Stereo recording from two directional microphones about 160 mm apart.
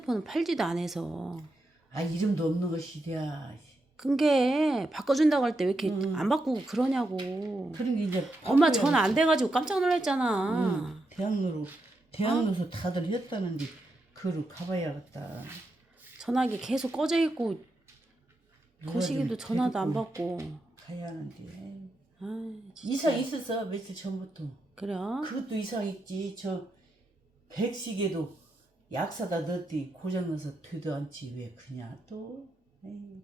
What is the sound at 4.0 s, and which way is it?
A woman's voice, centre (ahead or behind).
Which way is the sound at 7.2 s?
25° right (ahead or behind).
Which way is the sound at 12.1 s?
35° left (ahead or behind).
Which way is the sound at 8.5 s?
5° right (ahead or behind).